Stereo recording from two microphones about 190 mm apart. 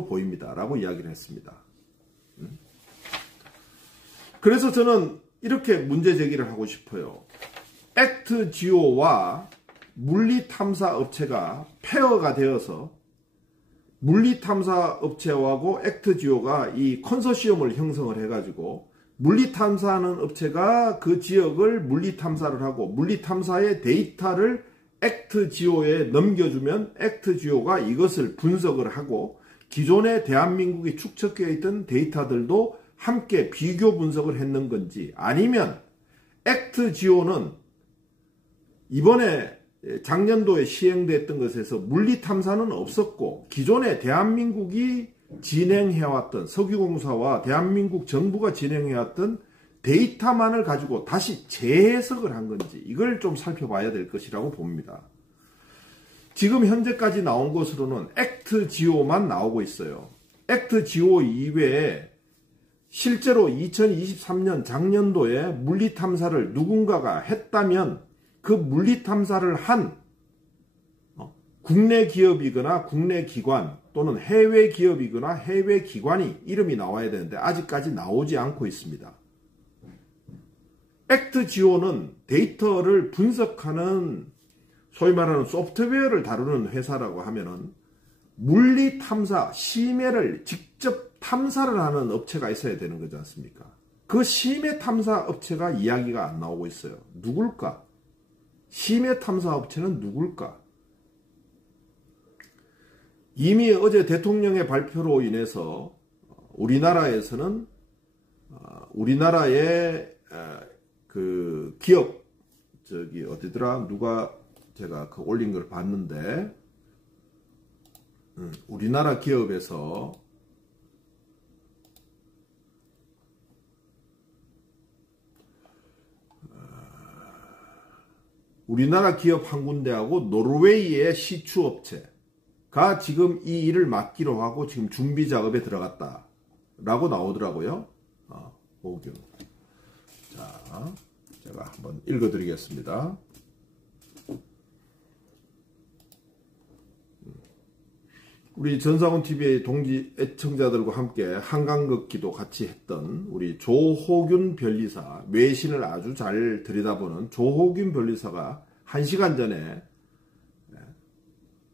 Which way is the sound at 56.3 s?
10° left (ahead or behind).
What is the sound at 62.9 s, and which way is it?
Speech, 10° left (ahead or behind).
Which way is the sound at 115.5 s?
15° left (ahead or behind).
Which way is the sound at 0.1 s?
15° left (ahead or behind).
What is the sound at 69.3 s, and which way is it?
A man's voice, 10° left (ahead or behind).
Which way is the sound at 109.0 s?
10° left (ahead or behind).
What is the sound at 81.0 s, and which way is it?
A man's voice, 10° left (ahead or behind).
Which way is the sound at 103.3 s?
10° left (ahead or behind).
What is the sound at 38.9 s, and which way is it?
A man's voice, 15° left (ahead or behind).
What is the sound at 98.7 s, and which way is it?
Speech, 10° left (ahead or behind).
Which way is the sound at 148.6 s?
10° left (ahead or behind).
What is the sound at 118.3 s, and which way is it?
Speech, 15° left (ahead or behind).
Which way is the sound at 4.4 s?
10° left (ahead or behind).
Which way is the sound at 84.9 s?
10° left (ahead or behind).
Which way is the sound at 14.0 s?
10° left (ahead or behind).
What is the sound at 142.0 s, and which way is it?
Speech, 20° left (ahead or behind).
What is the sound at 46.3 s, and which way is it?
Speech, 10° left (ahead or behind).